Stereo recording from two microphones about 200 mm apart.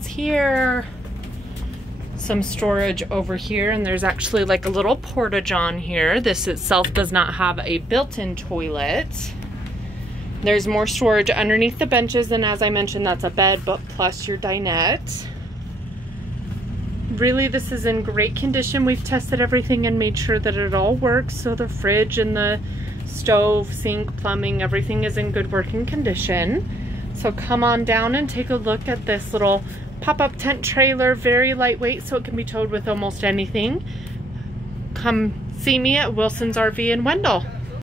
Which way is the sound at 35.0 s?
Centre (ahead or behind).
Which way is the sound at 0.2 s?
5° left (ahead or behind).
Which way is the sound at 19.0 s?
15° right (ahead or behind).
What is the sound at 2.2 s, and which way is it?
A woman's voice, 5° left (ahead or behind).